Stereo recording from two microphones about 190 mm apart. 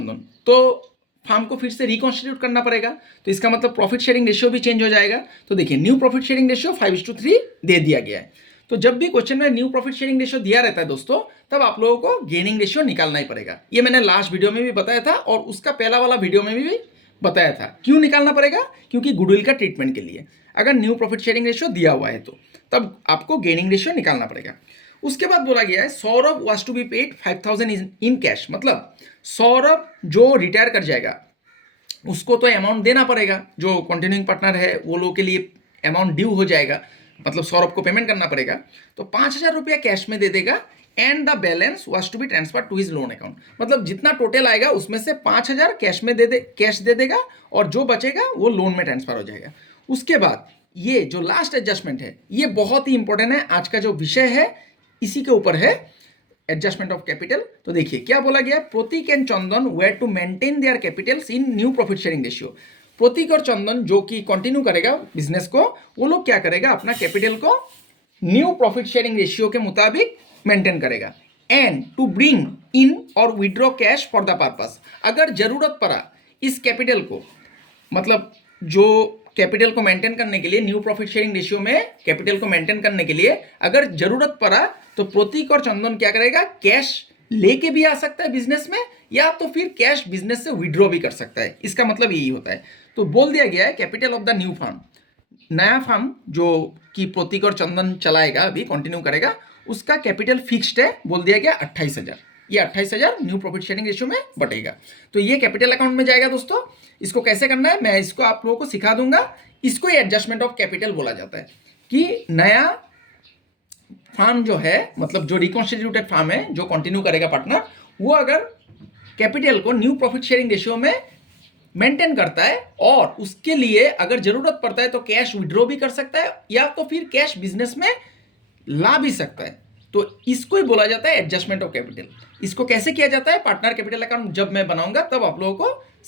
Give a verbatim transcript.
तो फार्म को फिर से रिकॉन्स्टिट्यूट करना पड़ेगा, तो इसका मतलब प्रॉफिट शेयरिंग रेशियो भी चेंज हो जाएगा। तो देखिए new profit sharing ratio five is to three दे दिया गया है। तो जब भी क्वेश्चन में न्यू प्रॉफिट शेयरिंग रेशियो दिया रहता है दोस्तों, तब आप लोगों को गेनिंग रेशियो निकालना ही पड़ेगा। ये मैंने लास्ट वीडियो में भी बताया था और उसका पहला वाला वीडियो में भी बताया था। क्यों निकालना पड़ेगा? क्योंकि गुडविल का ट्रीटमेंट के लिए अगर न्यू प्रॉफिट शेयरिंग रेशियो दिया हुआ है तो तब आपको गेनिंग रेशियो निकालना पड़ेगा। उसके बाद बोला गया है Saurabh was to be paid five thousand in cash, मतलब सौरभ जो रिटायर कर जाएगा उसको तो अमाउंट देना पड़ेगा, जो कंटिन्यूइंग पार्टनर है वो लोग के लिए अमाउंट ड्यू हो जाएगा, मतलब सौरभ को पेमेंट करना पड़ेगा। तो पाँच हज़ार रुपया कैश में दे देगा and the balance was to be transfer to his loan account, मतलब जितना टोटल आएगा उसमें से पाँच हज़ार कैश में दे दे कैश दे देगा और जो बचेगा वो लोन में ट्रांसफर हो जाएगा। उसके बाद ये जो लास्ट एडजस्टमेंट है ये बहुत ही इंपॉर्टेंट है, आज का जो विषय है इसी के ऊपर है, एडजस्टमेंट ऑफ कैपिटल। तो देखिए क्या बोला गया, प्रतीक and Chandan where to maintain their Capitals in new profit sharing ratio. प्रतीक और चंदन जो कि कंटिन्यू करेगा बिजनेस को, वो लोग क्या करेगा, अपना कैपिटल को न्यू प्रॉफिट शेयरिंग रेशियो के मुताबिक मेंटेन करेगा। एंड टू ब्रिंग इन और withdraw cash for the purpose, अगर जरूरत पड़ा इस कैपिटल को, मतलब जो कैपिटल को मेंटेन करने के लिए न्यू प्रॉफिट शेयरिंग रेशियो में कैपिटल को मेंटेन करने के लिए अगर जरूरत पड़ा तो प्रतीक और चंदन क्या करेगा, कैश लेके भी आ सकता है बिजनेस में या तो फिर कैश बिजनेस से विड्रॉ भी कर सकता है। इसका मतलब यही होता है। तो बोल दिया गया है capital of the new firm, नया फर्म जो कि प्रतीक और चंदन चलाएगा अभी कंटिन्यू करेगा, उसका कैपिटल फिक्स्ड है, बोल दिया गया अट्ठाईस हजार। ये अट्ठाईस हजार न्यू प्रॉफिट शेयरिंग रेशियो में बटेगा। तो ये कैपिटल अकाउंट में जाएगा दोस्तों। इसको कैसे करना है मैं इसको आप लोगों को सिखा दूंगा। इसको ही एडजस्टमेंट ऑफ कैपिटल बोला जाता है कि नया फार्म जो है, मतलब जो रिकॉन्स्टिट्यूटेड फार्म है जो कंटिन्यू करेगा पार्टनर, वो अगर कैपिटल को न्यू प्रॉफिट शेयरिंग रेशियो में मेंटेन करता है और उसके लिए अगर जरूरत पड़ता है तो कैश विड्रॉ भी कर सकता है या तो फिर कैश बिजनेस में ला भी सकता है, तो इसको ही बोला जाता है एडजस्टमेंट ऑफ कैपिटल। इसको कैसे किया जाता है पार्टनर कैपिटल अकाउंट जब मैं बनाऊंगा तब आप लोगों को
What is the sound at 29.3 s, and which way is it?
Speech, 70° left (ahead or behind).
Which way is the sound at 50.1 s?
70° left (ahead or behind).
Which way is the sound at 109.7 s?
50° left (ahead or behind).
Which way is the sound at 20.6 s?
60° left (ahead or behind).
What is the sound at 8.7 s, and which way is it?
Speech, 65° left (ahead or behind).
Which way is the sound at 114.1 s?
60° left (ahead or behind).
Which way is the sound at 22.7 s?
60° left (ahead or behind).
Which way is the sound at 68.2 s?
35° left (ahead or behind).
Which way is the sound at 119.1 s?
60° left (ahead or behind).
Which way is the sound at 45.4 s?
60° left (ahead or behind).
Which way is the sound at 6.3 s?
55° left (ahead or behind).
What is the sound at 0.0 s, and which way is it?
Speech, 65° left (ahead or behind).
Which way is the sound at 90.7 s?
60° left (ahead or behind).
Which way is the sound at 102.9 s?
60° left (ahead or behind).